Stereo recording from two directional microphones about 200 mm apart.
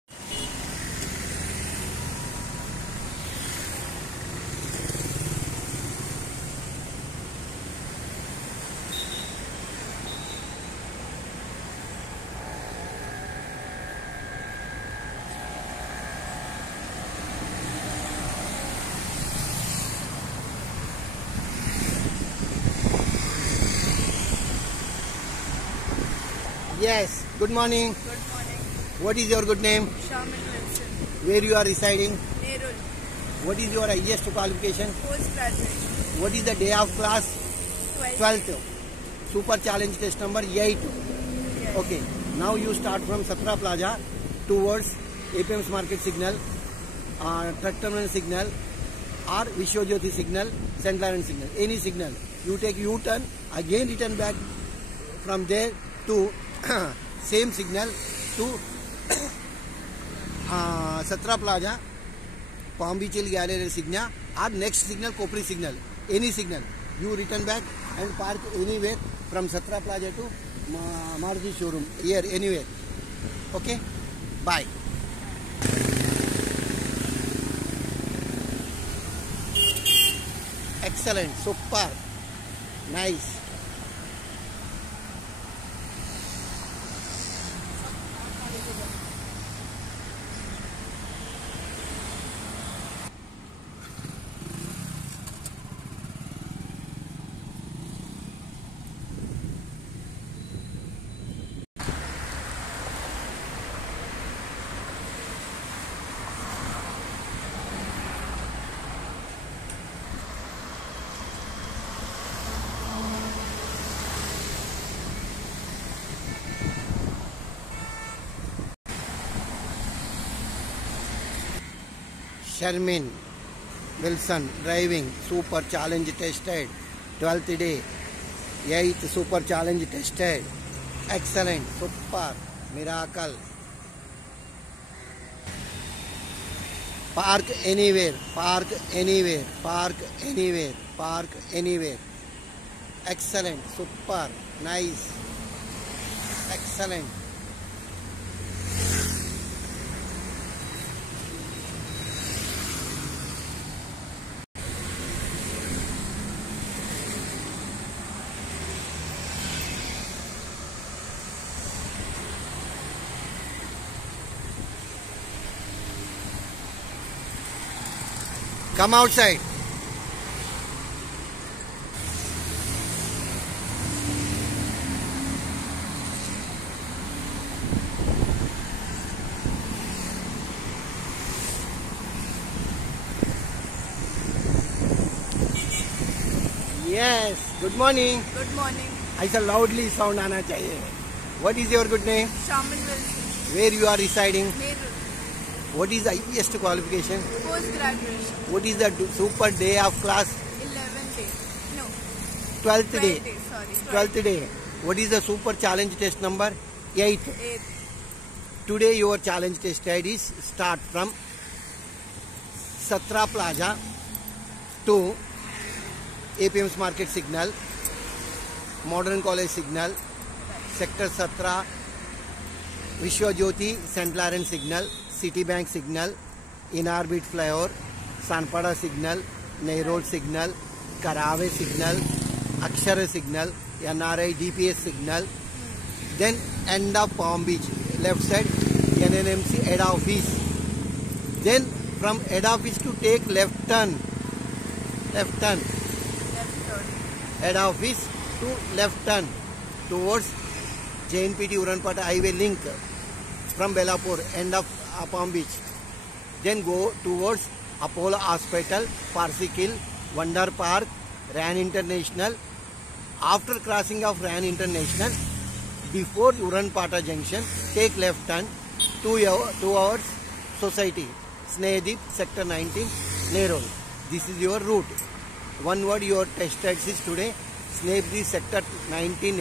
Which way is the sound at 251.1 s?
Centre (ahead or behind).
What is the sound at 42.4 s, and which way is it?
Speech, 10° left (ahead or behind).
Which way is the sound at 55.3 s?
5° left (ahead or behind).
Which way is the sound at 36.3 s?
5° left (ahead or behind).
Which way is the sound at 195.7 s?
Centre (ahead or behind).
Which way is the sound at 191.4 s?
5° right (ahead or behind).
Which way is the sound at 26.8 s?
5° right (ahead or behind).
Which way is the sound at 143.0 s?
Centre (ahead or behind).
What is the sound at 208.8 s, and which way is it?
Speech, 5° right (ahead or behind).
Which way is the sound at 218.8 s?
Centre (ahead or behind).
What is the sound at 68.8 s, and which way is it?
Speech, 10° right (ahead or behind).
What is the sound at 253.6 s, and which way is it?
Speech, centre (ahead or behind).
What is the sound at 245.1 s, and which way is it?
Speech, centre (ahead or behind).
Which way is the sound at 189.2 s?
5° right (ahead or behind).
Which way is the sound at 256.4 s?
5° right (ahead or behind).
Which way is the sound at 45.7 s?
10° left (ahead or behind).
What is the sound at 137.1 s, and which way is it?
Speech, 5° right (ahead or behind).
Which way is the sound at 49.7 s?
10° left (ahead or behind).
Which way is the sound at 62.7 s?
Centre (ahead or behind).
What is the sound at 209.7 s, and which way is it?
Speech, 5° right (ahead or behind).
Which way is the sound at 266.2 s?
5° right (ahead or behind).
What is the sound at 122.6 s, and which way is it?
Speech, centre (ahead or behind).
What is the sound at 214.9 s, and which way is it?
Speech, centre (ahead or behind).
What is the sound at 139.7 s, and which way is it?
Speech, centre (ahead or behind).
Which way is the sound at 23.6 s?
55° left (ahead or behind).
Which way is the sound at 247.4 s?
Centre (ahead or behind).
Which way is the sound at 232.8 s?
5° right (ahead or behind).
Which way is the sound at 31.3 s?
10° left (ahead or behind).